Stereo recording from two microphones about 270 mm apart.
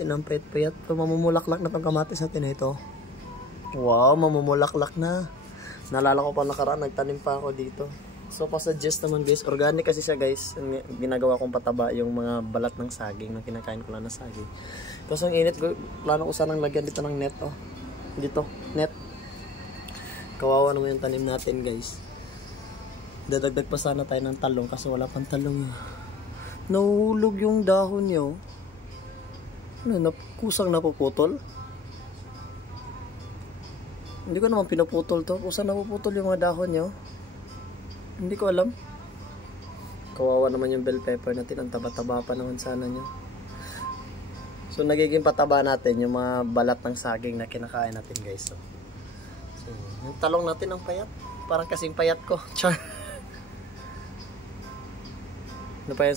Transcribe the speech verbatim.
Ang payat-payat. So, mamumulaklak na tong kamatis natin ito. Wow, mamumulaklak na. Naalala ko pa nakaraan, nagtanim pa ako dito. So, pa-suggest naman guys. Organic kasi siya guys. Ginagawa kong pataba yung mga balat ng saging na kinakain ko lang na saging. Tapos ang init, plano ko sanang lagyan dito ng net. Oh. Dito, net. Kawawa naman yung tanim natin guys. Dadagdag pa sana tayo ng talong kasi wala pang talong. Nahulog yung dahon niyo. Ano, nap kusang napuputol? Hindi ko naman pinaputol to. Kusang napuputol yung mga dahon nyo? Hindi ko alam. Kawawa naman yung bell pepper natin. Ang taba-taba pa naman sana nyo. So, nagiging pataba natin yung mga balat ng saging na kinakain natin guys. So, so yung talong natin ang payat. Parang kasing payat ko. Char. Ano pa yan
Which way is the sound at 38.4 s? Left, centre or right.
Centre.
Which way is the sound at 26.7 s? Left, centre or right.
Centre.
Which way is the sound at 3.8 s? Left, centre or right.
Centre.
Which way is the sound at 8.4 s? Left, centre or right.
Centre.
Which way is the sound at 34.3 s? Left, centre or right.
Centre.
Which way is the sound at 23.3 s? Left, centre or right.
Centre.